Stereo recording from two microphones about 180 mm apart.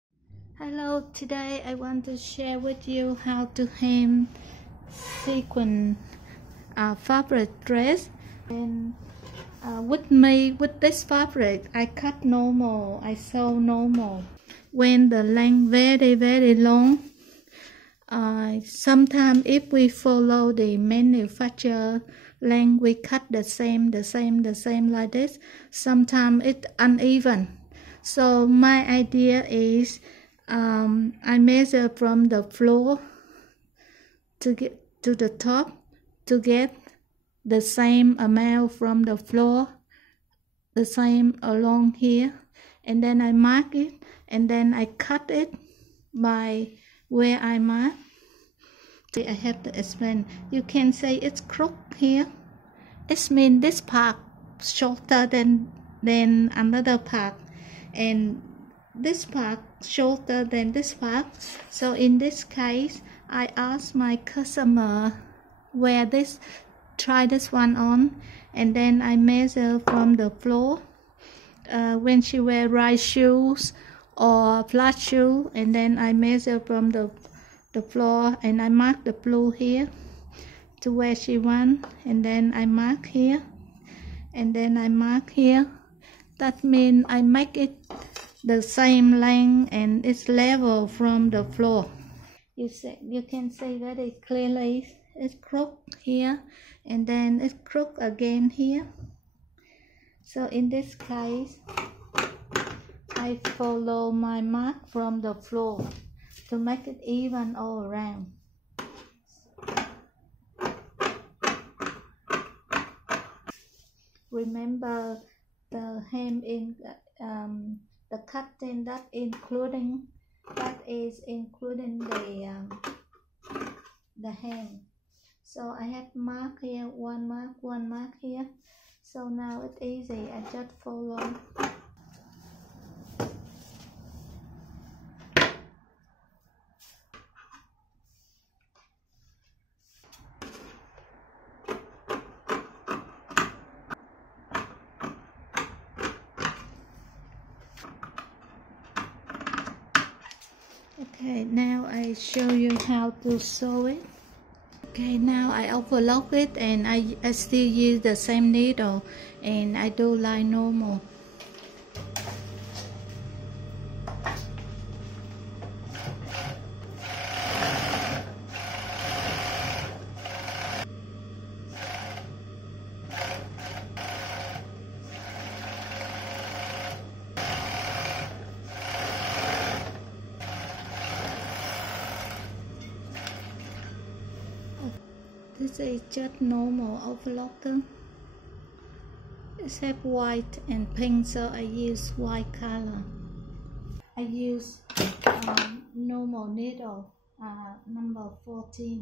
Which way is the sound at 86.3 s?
65° right (ahead or behind).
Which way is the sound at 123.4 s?
Centre (ahead or behind).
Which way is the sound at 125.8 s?
10° right (ahead or behind).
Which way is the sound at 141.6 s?
Centre (ahead or behind).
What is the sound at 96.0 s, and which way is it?
Speech, 65° right (ahead or behind).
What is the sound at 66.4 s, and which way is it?
A woman's voice, 60° right (ahead or behind).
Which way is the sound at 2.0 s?
35° right (ahead or behind).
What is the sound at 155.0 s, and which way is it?
A woman's voice, 55° right (ahead or behind).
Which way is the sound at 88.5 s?
55° right (ahead or behind).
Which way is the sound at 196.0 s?
30° right (ahead or behind).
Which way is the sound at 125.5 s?
20° right (ahead or behind).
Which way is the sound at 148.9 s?
Centre (ahead or behind).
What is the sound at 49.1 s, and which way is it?
A woman's voice, 50° right (ahead or behind).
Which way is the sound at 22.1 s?
60° right (ahead or behind).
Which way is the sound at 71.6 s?
55° right (ahead or behind).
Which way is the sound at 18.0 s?
60° right (ahead or behind).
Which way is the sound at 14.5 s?
65° right (ahead or behind).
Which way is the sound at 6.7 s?
60° right (ahead or behind).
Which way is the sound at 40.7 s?
60° right (ahead or behind).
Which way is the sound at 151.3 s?
60° right (ahead or behind).